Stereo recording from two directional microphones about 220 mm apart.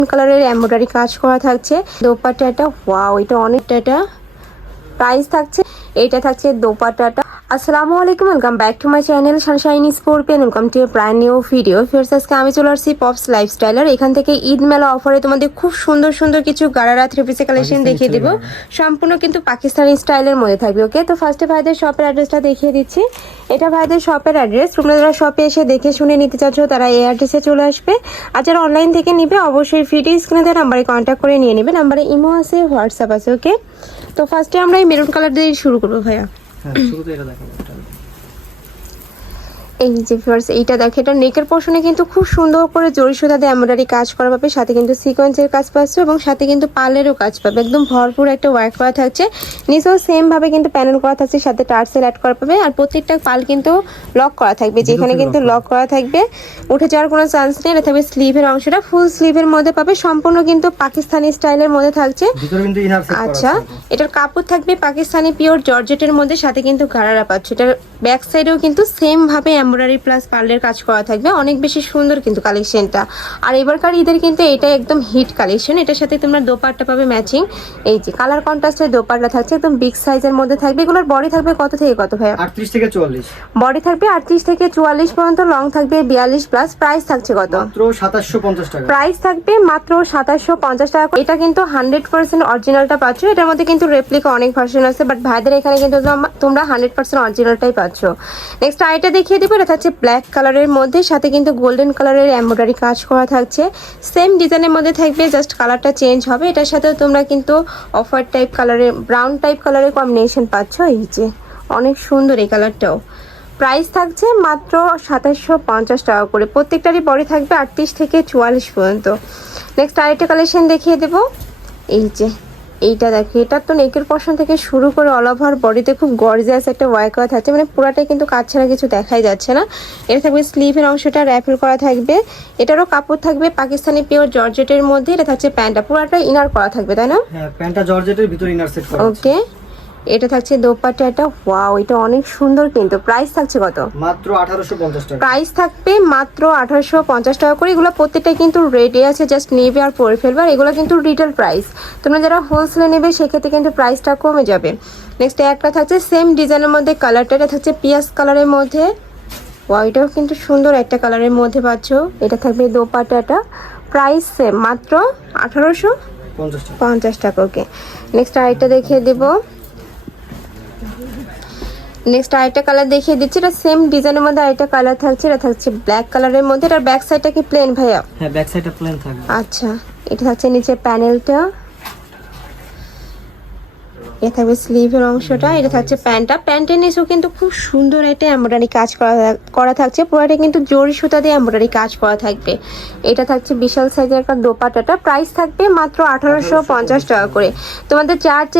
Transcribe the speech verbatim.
কালারের এমব্রয়ডারি কাজ করা থাকছে। দোপাট্টাটা ওয়াও, এটা অনেকটা প্রাইস থাকছে। এটা থাকছে দোপাট্টাটা। আসসালামু আলাইকুম, welcome back to my channel Sunshine scorpion. Welcome to A brand new video. ফিরস আজকে আমি চলে আসছি পপস লাইফস্টাইলার। এখান থেকে ঈদ মেলা অফারে তোমাদের খুব সুন্দর সুন্দর কিছু গারারা থ্রি পিসের কালেকশন দেখিয়ে দেব। সম্পূর্ণ কিন্তু পাকিস্তানি স্টাইলের মধ্যে থাকবে। ওকে, তো ফার্স্টে ভাইদের শপের অ্যাড্রেসটা দেখিয়ে দিচ্ছি। এটা ভাইদের শপের অ্যাড্রেস। তোমরা যারা শপে এসে দেখে শুনে নিতে চাচ্ছ তারা এই অ্যাড্রেসে চলে আসবে। আর যারা অনলাইন থেকে নিবে অবশ্যই ভিডিও স্ক্রিনে দেওয়া নাম্বারে কন্ট্যাক্ট করে নিয়ে নেবে। নাম্বারে ইমো আছে, হোয়াটসঅ্যাপ আছে। ওকে, তো ফার্স্টে আমরা এই মেরুন কালার দিয়ে শুরু করবো ভাইয়া। হ্যাঁ, শুরুতে এটা দেখো। এই যে ভিউয়ার্স, এইটা দেখে, এটা নেকের পোর্শনে কিন্তু খুব সুন্দর করে জরি সুতা দিয়ে এমব্রয়ডারি কাজ করা পাবে, সাথে কিন্তু সিকোয়েন্সের কাজ পাচ্ছে এবং সাথে কিন্তু পার্লেরও কাজ পাবে। একদম ভরপুর একটা ওয়ার্ক করা থাকছে। নিচেও সেম ভাবে কিন্তু প্যানেল করা থাকছে, সাথে টার্সেল অ্যাড করা পাবে। আর প্রত্যেকটা পাল কিন্তু লক করা থাকবে, যেখানে কিন্তু লক করা থাকবে, উঠে যাওয়ার কোনো চান্স নেই। এটা থাকবে স্লিভের অংশটা, ফুল স্লিভের মধ্যে পাবে, সম্পূর্ণ কিন্তু পাকিস্তানি স্টাইলের মধ্যে থাকছে। আচ্ছা, এটার কাপড় থাকবে পাকিস্তানি পিওর জর্জেটের মধ্যে, সাথে কিন্তু গারারা পাচ্ছে। এটার ব্যাক সাইডেও কিন্তু সেম ভাবে এমব্রয়ডারি প্লাস পার্লের কাজ করা থাকবে। অনেক বেশি সুন্দর কিন্তু কালেকশনটা। আর এবারকার ঈদের কিন্তু এটা একদম হিট কালেকশন। এটার সাথে তোমরা দোপাট্টা পাবে ম্যাচিং। এই যে কালার কন্ট্রাস্টের দোপাট্টা থাকছে, একদম বিগ সাইজের মধ্যে থাকবে। এগুলোর বডি থাকবে কত থেকে কত ভাই? আটত্রিশ থেকে চুয়াল্লিশ। বডি থাকবে আটত্রিশ থেকে চুয়াল্লিশ পর্যন্ত, লং থাকবে বিয়াল্লিশ প্লাস। প্রাইস থাকছে কত? মাত্র সাতাশশো পঞ্চাশ টাকা। প্রাইস থাকবে মাত্র সাতাশশো পঞ্চাশ টাকা। এটা কিন্তু হান্ড্রেড পার্সেন্ট অরিজিনালটা পাচ্ছ। এটার মধ্যে কিন্তু রেপ্লিকা অনেক ভার্সন আছে, বাট ভাইদের এখানে কিন্তু তোমরা হান্ড্রেড পার্সেন্ট অরিজিনালটাই পাচ্ছ। নেক্সট আইটা দেখিয়ে দেবো। এটা থাকছে ব্ল্যাক কালারের মধ্যে, সাথে কিন্তু গোল্ডেন কালারের এমব্রয়ডারি কাজ করা থাকছে। সেম ডিজাইনের মধ্যে থাকবে, জাস্ট কালারটা চেঞ্জ হবে। এটার সাথে তোমরা কিন্তু অফার টাইপ কালারের, ব্রাউন টাইপ কালারের কম্বিনেশন পাচ্ছ। এই যে অনেক সুন্দর এই কালারটাও। প্রাইস থাকছে মাত্র সাতাশশো পঞ্চাশ টাকা করে। প্রত্যেকটারই বডি থাকবে আটত্রিশ থেকে চুয়াল্লিশ পর্যন্ত। নেক্সট আরেকটা কালেকশন দেখিয়ে দেবো। এই যে এইটা দেখো, এটা তো নেকের পোর্শন থেকে শুরু করে অল ওভার বডিতে খুব গর্জিয়াস একটা ওয়ার্ক করা থাকছে, মানে পুরাটাই কিন্তু কাজ ছাড়া কিছু দেখাই যাচ্ছে না। এটা থাকবে স্লিভের অংশটা র্যাফেল করা থাকবে। এটারও কাপড় থাকবে পাকিস্তানি পিওর জর্জেটের মধ্যে। এটা থাকছে প্যান্টটা, পুরাটা ইনার করা থাকবে, তাই না? হ্যাঁ, প্যান্টটা জর্জেটের ভিতর ইনার সেট করা। ওকে, এটা থাকছে দোপাট্টাটা। ওয়াও, এটা অনেক সুন্দর কিন্তু। প্রাইস থাকছে কত? মাত্র আঠারোশো পঞ্চাশ টাকা। প্রাইস থাকবে মাত্র আঠারোশো পঞ্চাশ টাকা করে। এগুলো প্রত্যেকটা কিন্তু রেডি আছে, জাস্ট নেবে আর পরে ফেলবে। আর এগুলো কিন্তু রিটেল প্রাইস। তোমরা যারা হোলসেলে নেবে সেক্ষেত্রে কিন্তু প্রাইসটা কমে যাবে। নেক্সট একটা থাকছে সেম ডিজাইনের মধ্যে কালারটা, এটা থাকছে পিয়াজ কালারের মধ্যে। ওয়াও, এটাও কিন্তু সুন্দর একটা কালারের মধ্যে পাচ্ছ। এটা থাকবে দোপাট্টাটা। প্রাইস সেম মাত্র আঠারোশো পঞ্চাশ টাকা। ওকে, নেক্সট আরেকটা দেখিয়ে দেবো। নেক্সট আরেকটা কালার দেখিয়ে দিচ্ছি। এটা সেম ডিজাইনের মধ্যে আরেকটা কালার থাকছে। এটা থাকছে ব্ল্যাক কালারের মধ্যে। এটার ব্যাক সাইডটা কি প্লেন ভাইয়া? হ্যাঁ, ব্যাক সাইডটা প্লেন থাকবে। আচ্ছা, এটা থাকছে নিচে প্যানেলটা। এটা থাকবে স্লিভের অংশটা। এটা থাকছে প্যান্টটা। প্যান্টের নিচেও কিন্তু খুব সুন্দর একটা এমব্রয়ডারি কাজ করা করা থাকছে। পুরোটা কিন্তু জরি সুতা দিয়ে এমব্রয়ডারি কাজ করা থাকবে। এটা থাকছে বিশাল সাইজের একটা দোপাট্টাটা। প্রাইস থাকবে মাত্র আঠারোশো পঞ্চাশ টাকা করে। তোমাদের চার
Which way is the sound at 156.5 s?
20° left (ahead or behind).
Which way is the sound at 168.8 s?
5° right (ahead or behind).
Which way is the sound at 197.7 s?
15° left (ahead or behind).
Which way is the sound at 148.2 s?
15° left (ahead or behind).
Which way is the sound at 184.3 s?
Centre (ahead or behind).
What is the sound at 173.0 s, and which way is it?
Speech, 15° left (ahead or behind).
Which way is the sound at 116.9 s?
Centre (ahead or behind).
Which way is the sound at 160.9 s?
20° left (ahead or behind).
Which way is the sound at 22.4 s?
25° right (ahead or behind).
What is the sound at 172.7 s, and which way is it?
A woman's voice, centre (ahead or behind).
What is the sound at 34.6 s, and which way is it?
Speech, 15° left (ahead or behind).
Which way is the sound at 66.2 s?
25° left (ahead or behind).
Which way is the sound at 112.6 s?
20° left (ahead or behind).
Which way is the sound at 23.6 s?
Centre (ahead or behind).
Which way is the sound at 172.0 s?
20° left (ahead or behind).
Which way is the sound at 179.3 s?
15° left (ahead or behind).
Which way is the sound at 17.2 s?
Centre (ahead or behind).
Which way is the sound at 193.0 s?
15° left (ahead or behind).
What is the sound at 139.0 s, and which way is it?
A woman's voice, 15° left (ahead or behind).